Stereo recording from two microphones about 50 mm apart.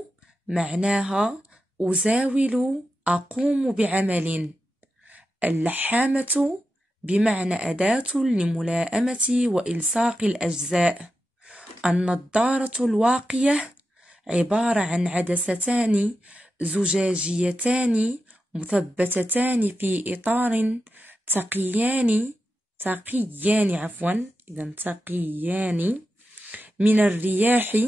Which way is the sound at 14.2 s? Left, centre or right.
Centre.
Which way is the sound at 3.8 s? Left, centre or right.
Right.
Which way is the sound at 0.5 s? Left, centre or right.
Right.